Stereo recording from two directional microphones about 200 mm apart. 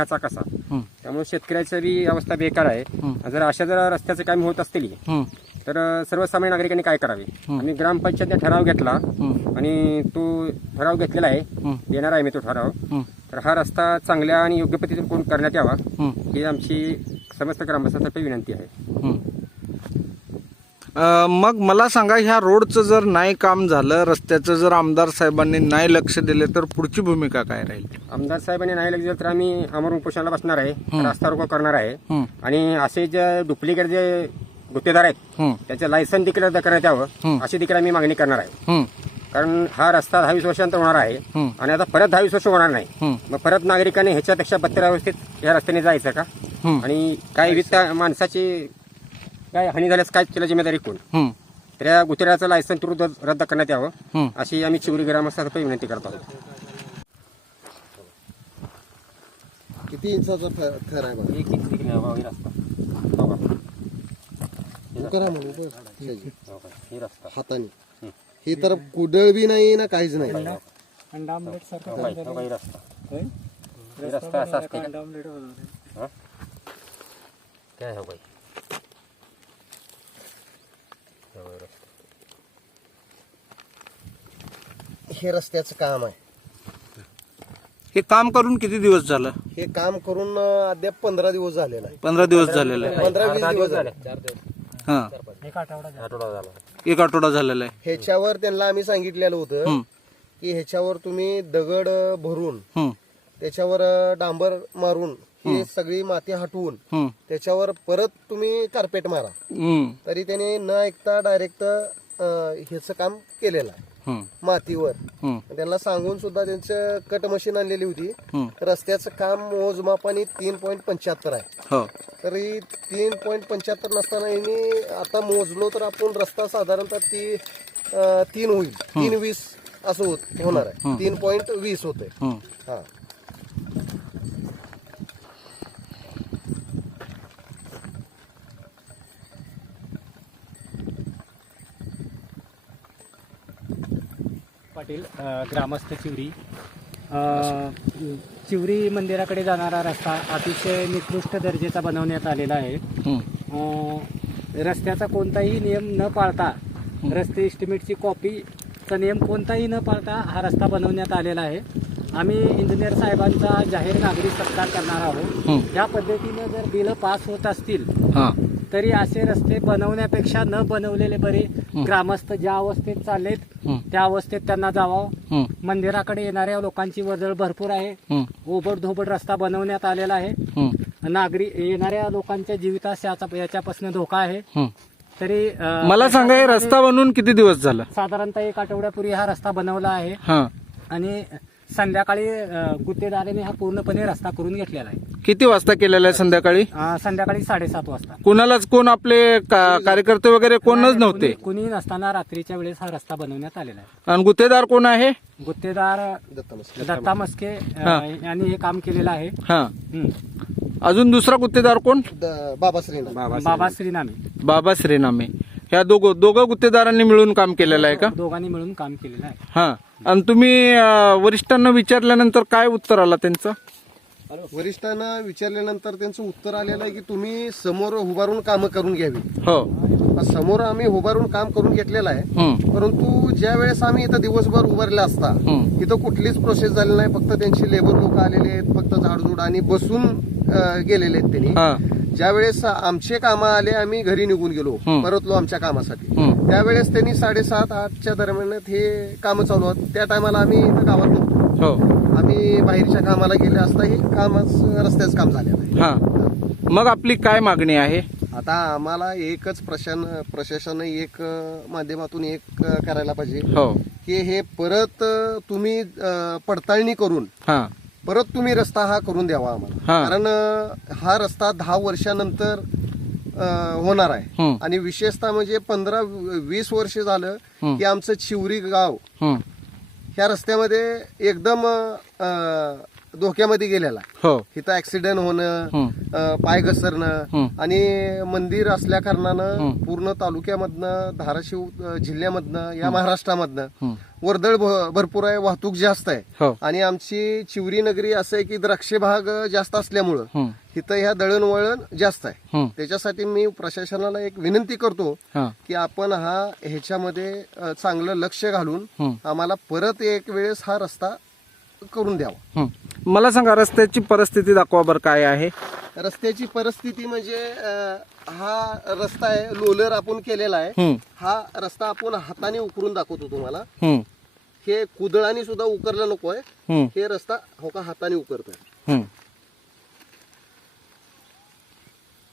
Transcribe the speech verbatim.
कसा त्यामुळे शेतकऱ्याची बी अवस्था बेकार आहे। जर अशा जर रस्त्याचे काम होत असतील तर सर्वसामान्य नागरिकांनी काय करावे? आम्ही ग्रामपंचायतने ठराव घेतला आणि तो ठराव घेतलेला आहे, देणार आहे मी तो ठराव। तर हा रस्ता चांगल्या आणि योग्य पद्धतीने कोण करण्यात यावा ही आमची समस्त ग्रामस्थांतर्फे विनंती आहे। मग मला सांगा, ह्या रोडचं जर नाही काम झालं, रस्त्याचं जर आमदार साहेबांनी नाही लक्ष दिले तर पुढची भूमिका काय राहील? आमदार साहेबांनी नाही लक्ष दिलं तर आम्ही अमर उपोषणाला बसणार आहे, रस्ता रोको करणार आहे आणि असे जे डुप्लिकेट जे गुत्तेदार आहेत त्याचं लायसन देखील रद्द करण्यात यावं अशी देखील आम्ही मागणी करणार आहे। कारण हा रस्ता दहा वीस वर्षांतर होणार आहे आणि आता परत दहा वीस वर्ष होणार नाही, मग परत नागरिकांनी ह्याच्यापेक्षा बत्तर अवस्थेत या रस्त्याने जायचं का? आणि काही वित्त माणसाची काय हानी झाल्यास काय त्याला जिम्मेदारी कोण? तर या गुत्तेदाराचं लायसन तुरंत रद्द करण्यात यावं अशी आम्ही चिवरी ग्रामस्थांतर्फे विनंती करत आहोत। किती इंचाचा थर आहे? बघा एक इंच देखील नाही रस्ता हे रस्ता हाताने हे तर कुडळ बी नाही ना काहीच नाही। रस्ता असा असते काय हो बाई? हे रस्त्याचं काम आहे। हे काम करून किती दिवस झालं? हे काम करून अद्याप पंधरा दिवस झालेला आहे। पंधरा दिवस झालेला आहे। पंधरा वीस दिवस झाले। हा एक आठवडा झाला एक आठवडा झालेला आहे। ह्याच्यावर त्यांना आम्ही सांगितलेलं होतं की ह्याच्यावर तुम्ही दगड भरून त्याच्यावर डांबर मारून ही सगळी माती हटवून त्याच्यावर परत तुम्ही कार्पेट मारा, तरी त्याने न ऐकता डायरेक्ट ह्याचं काम केलेलं आहे मातीवर। त्यांना सांगून सुद्धा त्यांचं कट मशीन आणलेली होती। रस्त्याचं काम मोजमापाने तीन पॉईंट पंच्याहत्तर आहे, तरी तीन पॉईंट पंच्याहत्तर नसताना यांनी आता मोजलो तर आपण रस्ता साधारणतः ती तीन होईल, तीन वीस असं होत होणार आहे, तीन पॉईंट वीस होते। हा पाटील ग्रामस्थ चिवरी चिवरी मंदिराकडे जाणारा रस्ता अतिशय निकृष्ट दर्जाचा बनवण्यात आलेला आहे। रस्त्याचा कोणताही नियम न पाळता, रस्ते एस्टिमेटची कॉपीचा नियम कोणताही न पाळता हा रस्ता बनवण्यात आलेला आहे। आम्ही इंजिनियर साहेबांचा जाहीर नागरी सत्कार करणार आहोत। या पद्धतीने जर बिल पास होत असतील तरी असे रस्ते बनवण्यापेक्षा न बनवलेले बरे। ग्रामस्थ ज्या अवस्थेत चाललेत त्या अवस्थेत त्यांना जावं। मंदिराकडे येणाऱ्या लोकांची वर्दळ भरपूर आहे, ओबड धोबड रस्ता बनवण्यात आलेला आहे। नागरिक येणाऱ्या लोकांच्या जीवितास याचा याच्यापासून धोका आहे। तरी मला सांगा, हे रस्ता बनवून किती दिवस झाला? साधारणतः एक आठवड्यापूर्वी हा रस्ता बनवला आहे. हा. आणि संध्याकाळी गुत्तेदाराने हा पूर्णपणे रस्ता करून घेतलेला आहे. किती वाजता केलेला आहे? संध्याकाळी संध्याकाळी साडेसात वाजता. कोणालाच कोण आपले कार्यकर्ते वगैरे कोणच नव्हते? कुणी नसताना रात्रीच्या वेळेस हा रस्ता बनवण्यात आलेला आहे. आणि गुत्तेदार कोण आहे? गुत्तेदार दत्ता मस्के यांनी हे काम केलेलं आहे. हा. अजून दुसरा गुत्तेदार कोण? बाबा श्रीनामे. बाबा श्रीनामे बाबा श्रीनामे ह्या दोघं दोघं गुत्तेदारांनी मिळून काम केलेलं आहे का? दोघांनी मिळून काम केलेलं आहे. हा. आणि तुम्ही वरिष्ठांना विचारल्यानंतर काय उत्तर आला त्यांचं? वरिष्ठांना विचारल्यानंतर त्यांचं उत्तर आलेलं आहे की तुम्ही समोर उभारून काम करून घ्यावी. हो. समोर आम्ही उभारून काम करून घेतलेलं आहे. परंतु ज्या वेळेस आम्ही इथं दिवसभर उभारले असता इथं कुठलीच प्रोसेस झाली नाही. फक्त त्यांची लेबर लोक आलेले आहेत, फक्त झाडझूड आणि बसून गेलेले आहेत त्यांनी. ज्यावेळेस आमचे काम आले, आम्ही घरी निघून गेलो, परतलो आमच्या कामासाठी. त्यावेळेस त्यांनी साडेसात आठच्या दरम्यान हे काम चालू होत. त्या टायमाला आम्ही इथं गावात नव्हतो. आम्ही बाहेरच्या कामाला गेले असता हे काम रस्त्याचं काम झालेलं आहे. मग आपली काय मागणी आहे? आता आम्हाला एकच प्रशासन प्रशासन एक माध्यमातून एक करायला पाहिजे की हे परत तुम्ही पडताळणी करून परत तुम्ही रस्ता हा करून द्यावा आम्हाला. कारण हा रस्ता दहा वर्षानंतर होणार आहे. आणि विशेषतः म्हणजे पंधरा वीस वर्ष झालं की आमचं चिवरी गाव ह्या रस्त्यामध्ये एकदम धोक्यामध्ये गेलेला आहे. इथं ऍक्सिडेंट होणं, पाय घसरणं आणि मंदिर असल्या कारणानं पूर्ण तालुक्यामधनं, धाराशिव जिल्ह्यामधनं, या महाराष्ट्रामधनं वर्दळ भरपूर आहे, वाहतूक जास्त आहे. आणि आमची चिवरी नगरी असं आहे की द्राक्ष भाग जास्त असल्यामुळं इथं ह्या दळणवळण जास्त आहे. त्याच्यासाठी मी प्रशासनाला एक विनंती करतो की आपण हा ह्याच्यामध्ये चांगलं लक्ष घालून आम्हाला परत एक वेळेस हा रस्ता करून द्यावा. मला सांगा, रस्त्याची परिस्थिती दाखवा बरं काय आहे? रस्त्याची परिस्थिती म्हणजे हा रस्ता आहे, लोलर आपण केलेला आहे. हा रस्ता आपण हाताने उकरून दाखवतो तुम्हाला. हे कुदळाने सुद्धा उकरला नकोय. हे रस्ता हो का हाताने उकरतोय.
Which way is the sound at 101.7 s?
40° right (ahead or behind).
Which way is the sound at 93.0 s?
45° right (ahead or behind).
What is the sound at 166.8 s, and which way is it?
Speech, centre (ahead or behind).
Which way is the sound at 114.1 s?
Centre (ahead or behind).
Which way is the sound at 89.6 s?
40° right (ahead or behind).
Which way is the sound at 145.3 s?
Centre (ahead or behind).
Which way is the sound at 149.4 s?
5° left (ahead or behind).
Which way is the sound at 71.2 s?
30° right (ahead or behind).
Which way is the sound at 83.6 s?
35° right (ahead or behind).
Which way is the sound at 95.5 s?
Centre (ahead or behind).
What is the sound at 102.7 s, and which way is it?
Speech, centre (ahead or behind).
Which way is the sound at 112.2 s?
30° right (ahead or behind).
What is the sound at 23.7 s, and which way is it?
Speech, centre (ahead or behind).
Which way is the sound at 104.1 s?
45° right (ahead or behind).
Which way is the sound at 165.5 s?
Centre (ahead or behind).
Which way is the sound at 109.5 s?
Centre (ahead or behind).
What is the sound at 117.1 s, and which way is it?
Speech, 40° right (ahead or behind).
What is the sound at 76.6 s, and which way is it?
Walk, 5° left (ahead or behind).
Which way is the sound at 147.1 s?
Centre (ahead or behind).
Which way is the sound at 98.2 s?
45° right (ahead or behind).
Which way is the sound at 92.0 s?
Centre (ahead or behind).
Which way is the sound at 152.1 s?
10° left (ahead or behind).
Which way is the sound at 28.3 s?
10° left (ahead or behind).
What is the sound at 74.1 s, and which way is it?
Speech, 5° left (ahead or behind).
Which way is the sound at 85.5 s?
35° right (ahead or behind).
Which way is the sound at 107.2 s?
45° right (ahead or behind).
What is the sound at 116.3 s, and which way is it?
Speech, 15° right (ahead or behind).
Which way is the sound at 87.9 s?
Centre (ahead or behind).